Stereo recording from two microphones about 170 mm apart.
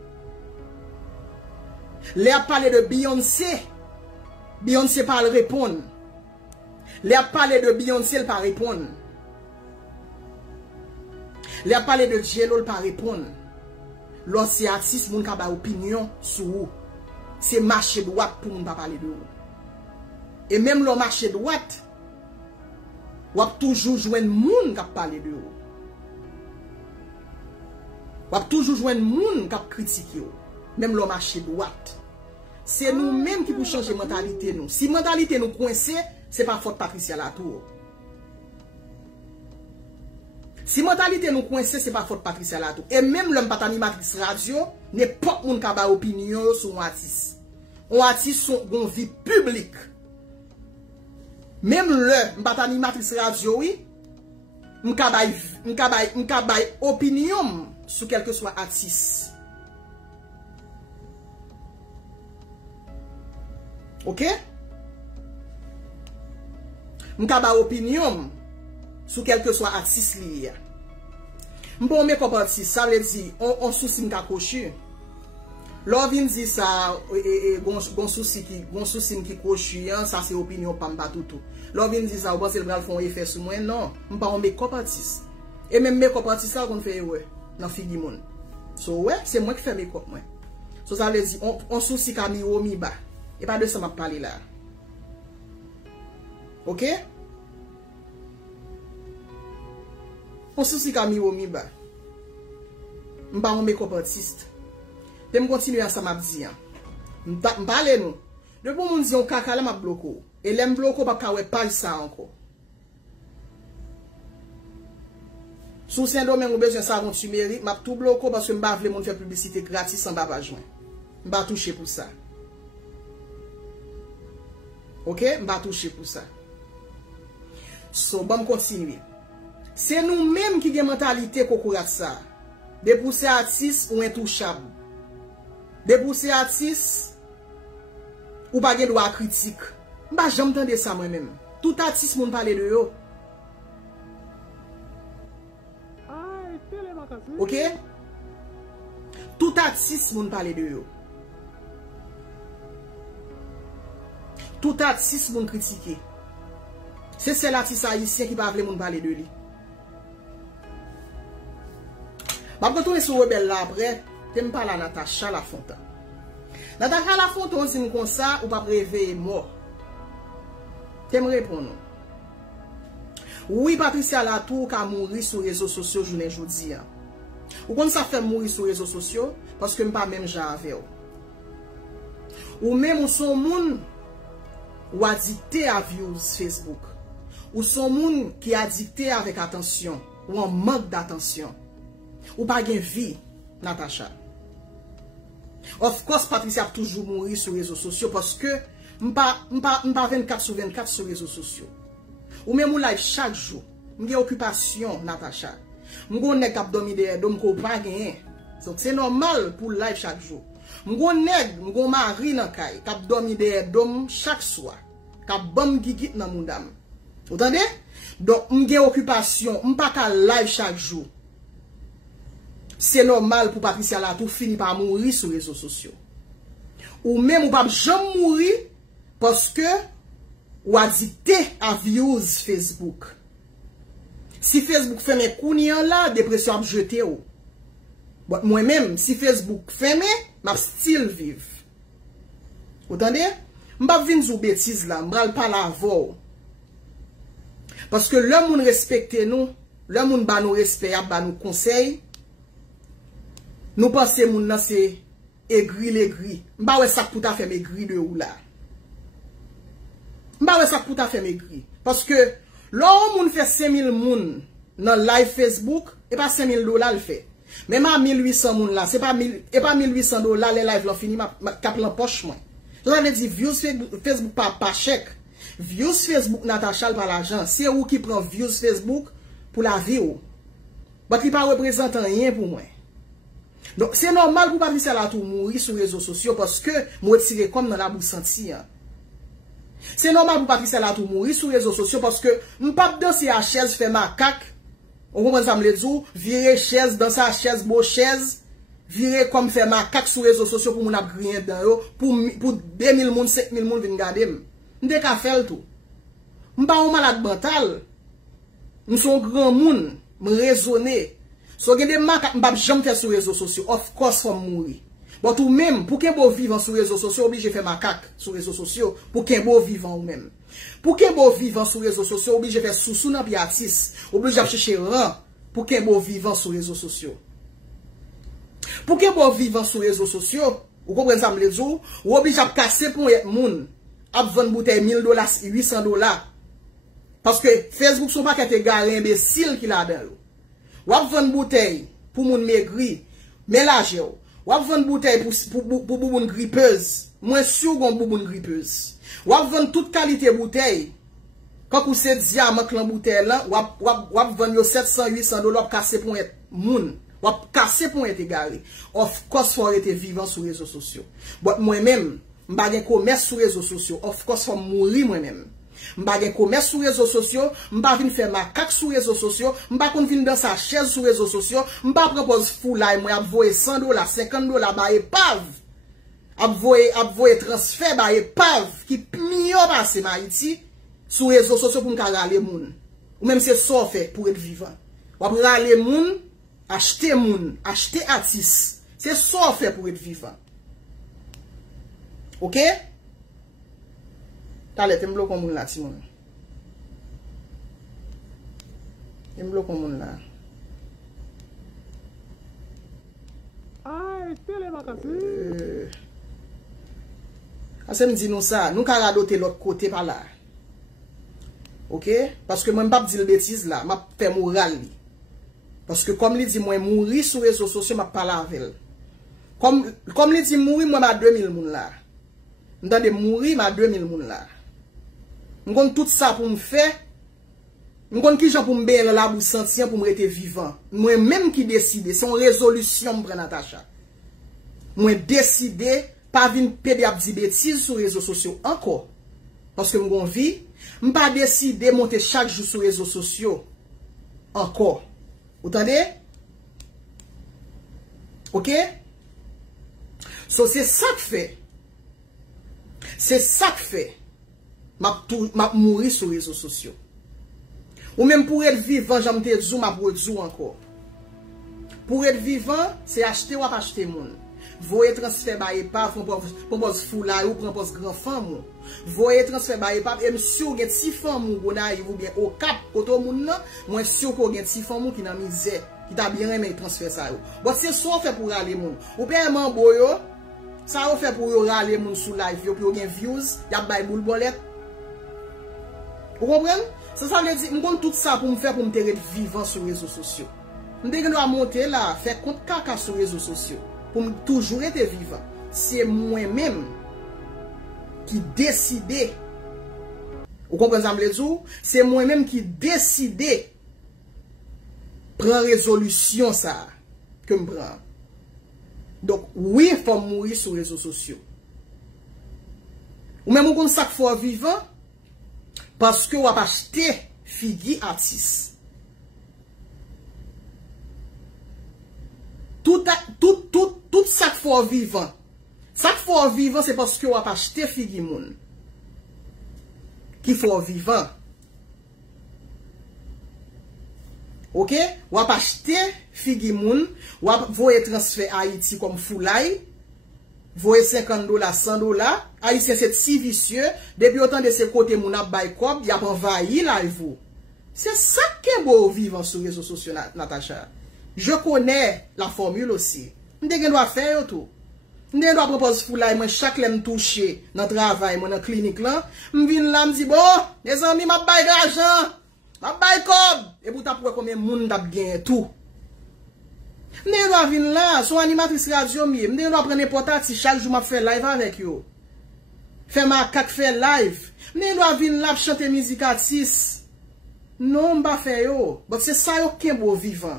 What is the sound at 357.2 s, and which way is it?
Speech, 10° right (ahead or behind).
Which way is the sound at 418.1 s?
5° right (ahead or behind).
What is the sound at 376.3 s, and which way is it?
Speech, 10° right (ahead or behind).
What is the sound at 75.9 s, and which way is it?
Speech, 10° right (ahead or behind).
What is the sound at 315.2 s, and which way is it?
A woman's voice, 10° right (ahead or behind).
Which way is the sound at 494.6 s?
5° right (ahead or behind).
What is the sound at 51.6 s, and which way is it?
Speech, 10° right (ahead or behind).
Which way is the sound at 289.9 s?
10° right (ahead or behind).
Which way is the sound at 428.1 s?
10° right (ahead or behind).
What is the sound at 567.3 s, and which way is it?
A man's voice, 10° right (ahead or behind).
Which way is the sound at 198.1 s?
10° right (ahead or behind).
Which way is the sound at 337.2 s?
10° right (ahead or behind).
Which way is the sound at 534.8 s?
10° right (ahead or behind).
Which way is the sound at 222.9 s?
10° right (ahead or behind).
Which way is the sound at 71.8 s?
10° right (ahead or behind).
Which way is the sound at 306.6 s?
10° right (ahead or behind).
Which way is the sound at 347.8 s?
15° right (ahead or behind).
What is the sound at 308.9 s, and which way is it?
A woman's voice, 10° right (ahead or behind).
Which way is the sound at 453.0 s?
10° right (ahead or behind).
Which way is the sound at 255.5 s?
10° right (ahead or behind).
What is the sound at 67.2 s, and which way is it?
Speech, 15° right (ahead or behind).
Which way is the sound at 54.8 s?
10° right (ahead or behind).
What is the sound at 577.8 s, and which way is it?
A man's voice, 10° right (ahead or behind).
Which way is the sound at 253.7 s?
10° right (ahead or behind).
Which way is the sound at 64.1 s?
10° right (ahead or behind).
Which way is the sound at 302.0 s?
10° right (ahead or behind).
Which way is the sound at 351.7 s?
10° right (ahead or behind).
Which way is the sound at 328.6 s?
10° right (ahead or behind).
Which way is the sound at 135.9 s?
10° right (ahead or behind).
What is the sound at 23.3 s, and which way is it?
A woman's voice, 10° right (ahead or behind).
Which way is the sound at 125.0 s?
5° right (ahead or behind).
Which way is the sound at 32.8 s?
10° right (ahead or behind).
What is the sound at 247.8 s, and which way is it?
Speech, 10° right (ahead or behind).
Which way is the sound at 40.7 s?
10° right (ahead or behind).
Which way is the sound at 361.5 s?
10° right (ahead or behind).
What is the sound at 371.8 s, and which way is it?
Speech, 15° right (ahead or behind).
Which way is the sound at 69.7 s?
10° right (ahead or behind).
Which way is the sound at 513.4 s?
10° right (ahead or behind).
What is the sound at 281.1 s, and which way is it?
Speech, 10° right (ahead or behind).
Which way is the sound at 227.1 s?
10° right (ahead or behind).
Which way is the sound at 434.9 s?
10° right (ahead or behind).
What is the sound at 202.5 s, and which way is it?
Speech, 10° right (ahead or behind).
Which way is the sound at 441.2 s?
10° right (ahead or behind).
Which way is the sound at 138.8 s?
10° right (ahead or behind).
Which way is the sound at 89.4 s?
15° right (ahead or behind).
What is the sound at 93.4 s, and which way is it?
Speech, 5° right (ahead or behind).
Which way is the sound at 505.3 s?
10° right (ahead or behind).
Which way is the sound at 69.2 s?
10° right (ahead or behind).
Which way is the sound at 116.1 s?
10° right (ahead or behind).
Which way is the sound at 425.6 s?
10° right (ahead or behind).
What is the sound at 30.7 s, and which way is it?
A woman's voice, 10° right (ahead or behind).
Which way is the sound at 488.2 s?
10° right (ahead or behind).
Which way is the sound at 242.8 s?
10° right (ahead or behind).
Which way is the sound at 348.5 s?
10° right (ahead or behind).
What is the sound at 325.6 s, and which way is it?
Speech, 10° right (ahead or behind).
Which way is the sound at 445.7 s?
10° right (ahead or behind).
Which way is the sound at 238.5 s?
10° right (ahead or behind).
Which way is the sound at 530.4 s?
15° right (ahead or behind).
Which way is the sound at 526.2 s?
5° right (ahead or behind).